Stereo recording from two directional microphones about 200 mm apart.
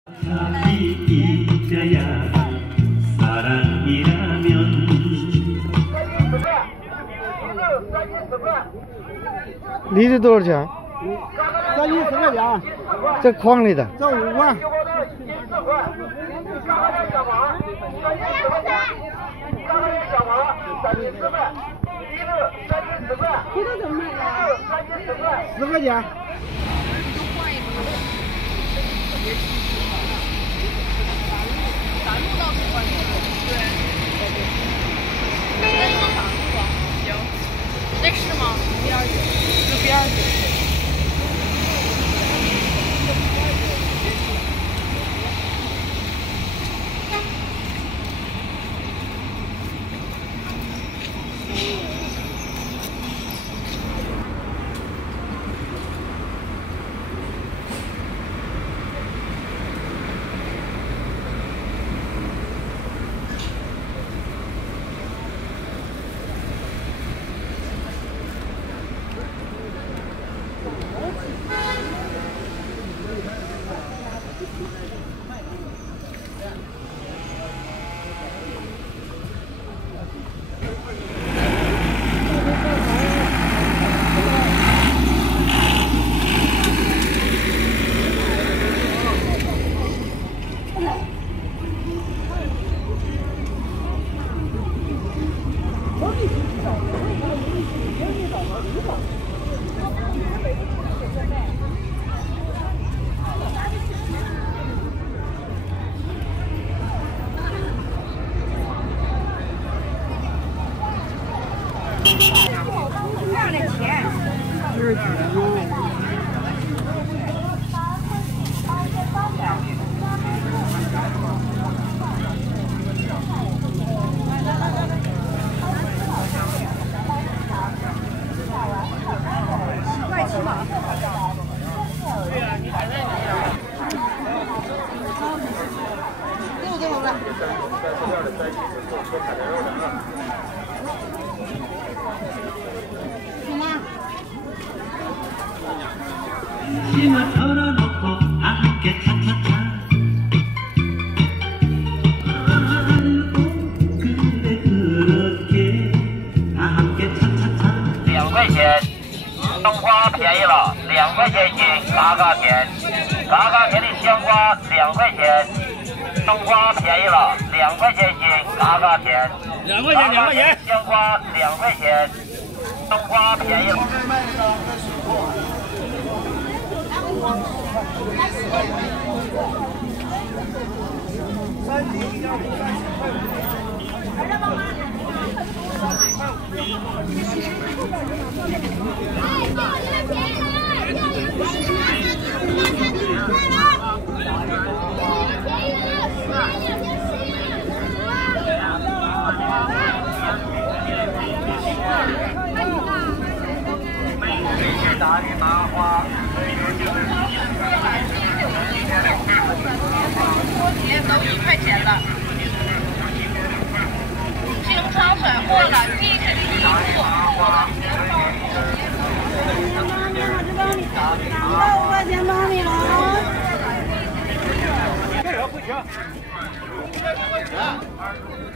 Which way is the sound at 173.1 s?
25° right (ahead or behind).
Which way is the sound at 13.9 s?
40° left (ahead or behind).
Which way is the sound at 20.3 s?
30° left (ahead or behind).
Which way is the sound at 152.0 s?
Centre (ahead or behind).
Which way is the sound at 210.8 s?
70° right (ahead or behind).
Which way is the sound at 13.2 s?
Centre (ahead or behind).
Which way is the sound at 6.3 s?
45° left (ahead or behind).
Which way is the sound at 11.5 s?
30° left (ahead or behind).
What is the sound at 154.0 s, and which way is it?
Music, 10° right (ahead or behind).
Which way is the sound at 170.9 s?
25° right (ahead or behind).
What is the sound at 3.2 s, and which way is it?
Music, 5° right (ahead or behind).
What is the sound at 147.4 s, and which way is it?
Music, centre (ahead or behind).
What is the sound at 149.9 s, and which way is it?
Music, 40° right (ahead or behind).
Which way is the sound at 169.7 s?
40° right (ahead or behind).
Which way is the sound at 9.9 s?
Centre (ahead or behind).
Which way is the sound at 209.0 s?
45° right (ahead or behind).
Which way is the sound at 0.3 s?
5° right (ahead or behind).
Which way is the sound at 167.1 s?
20° right (ahead or behind).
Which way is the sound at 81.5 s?
Centre (ahead or behind).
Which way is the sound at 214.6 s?
65° right (ahead or behind).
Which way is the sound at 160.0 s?
15° right (ahead or behind).